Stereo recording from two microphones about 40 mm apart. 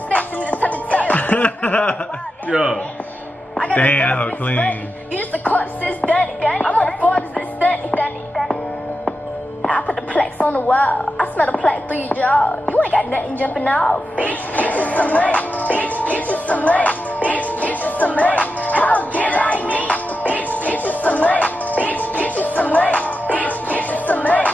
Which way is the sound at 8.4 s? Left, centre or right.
Centre.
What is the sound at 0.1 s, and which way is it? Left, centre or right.
Music, left.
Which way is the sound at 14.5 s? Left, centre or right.
Left.